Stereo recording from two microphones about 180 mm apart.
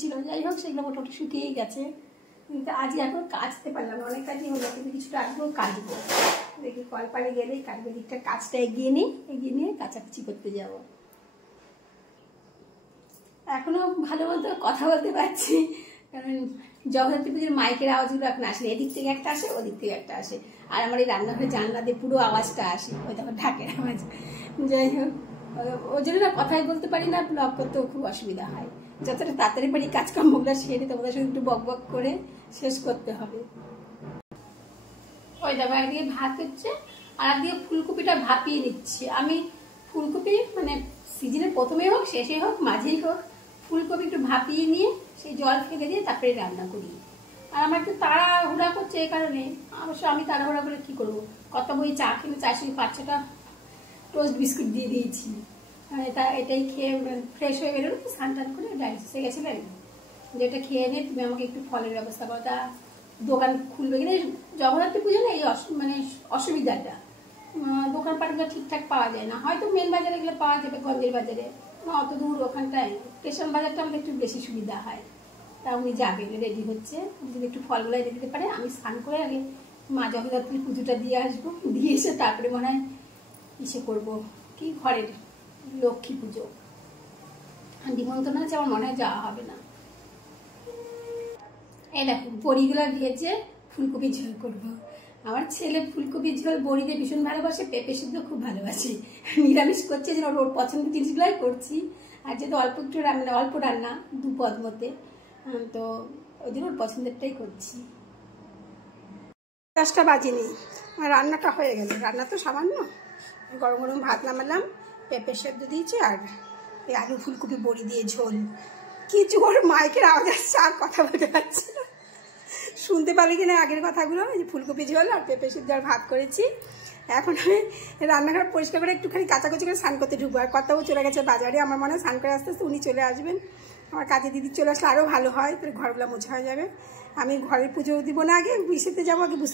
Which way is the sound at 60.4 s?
15° left (ahead or behind).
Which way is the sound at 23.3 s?
15° left (ahead or behind).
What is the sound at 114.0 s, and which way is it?
A woman's voice, 15° right (ahead or behind).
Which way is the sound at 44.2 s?
10° left (ahead or behind).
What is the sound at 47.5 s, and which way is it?
A woman's voice, 15° left (ahead or behind).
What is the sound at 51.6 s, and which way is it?
A woman's voice, 10° left (ahead or behind).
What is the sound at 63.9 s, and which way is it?
A woman's voice, 15° left (ahead or behind).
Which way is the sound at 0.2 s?
15° left (ahead or behind).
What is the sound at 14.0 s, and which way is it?
A woman's voice, 15° left (ahead or behind).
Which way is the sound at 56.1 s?
15° left (ahead or behind).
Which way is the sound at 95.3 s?
15° left (ahead or behind).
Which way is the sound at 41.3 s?
10° left (ahead or behind).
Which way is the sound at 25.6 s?
15° left (ahead or behind).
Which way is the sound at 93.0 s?
15° left (ahead or behind).